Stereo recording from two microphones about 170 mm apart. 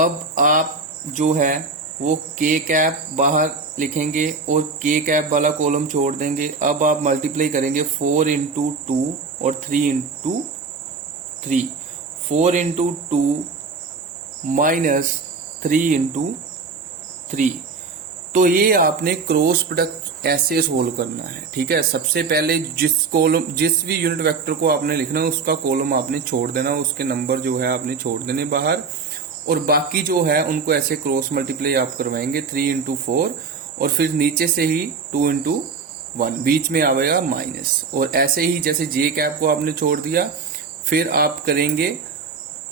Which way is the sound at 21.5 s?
65° right (ahead or behind).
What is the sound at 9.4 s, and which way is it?
Speech, 45° right (ahead or behind).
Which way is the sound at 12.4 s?
40° right (ahead or behind).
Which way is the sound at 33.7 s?
60° right (ahead or behind).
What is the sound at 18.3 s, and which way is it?
Speech, 55° right (ahead or behind).